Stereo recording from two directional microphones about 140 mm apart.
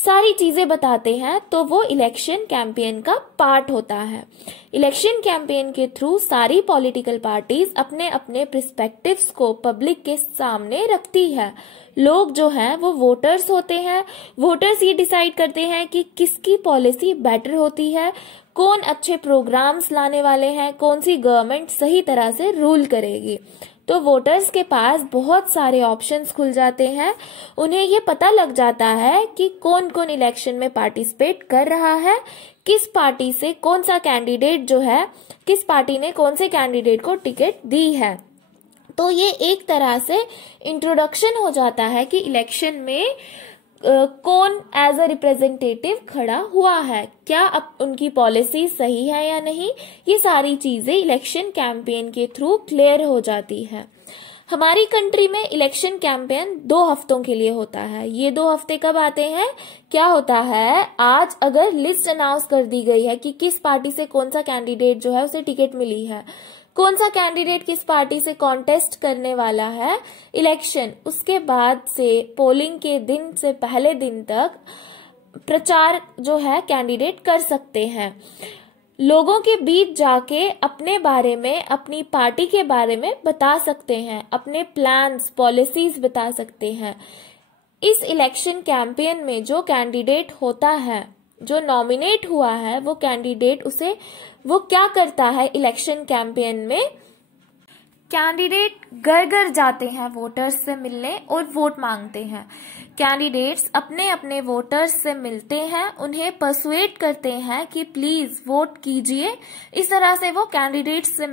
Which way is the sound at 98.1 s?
20° left (ahead or behind).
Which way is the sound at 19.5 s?
55° left (ahead or behind).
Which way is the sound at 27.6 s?
45° left (ahead or behind).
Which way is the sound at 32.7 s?
50° left (ahead or behind).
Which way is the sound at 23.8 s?
45° left (ahead or behind).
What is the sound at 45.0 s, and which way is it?
A woman's voice, 40° left (ahead or behind).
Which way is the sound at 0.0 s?
45° left (ahead or behind).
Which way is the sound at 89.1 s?
35° left (ahead or behind).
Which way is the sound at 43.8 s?
40° left (ahead or behind).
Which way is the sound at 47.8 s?
40° left (ahead or behind).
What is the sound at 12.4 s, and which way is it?
A woman's voice, 65° left (ahead or behind).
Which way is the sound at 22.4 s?
50° left (ahead or behind).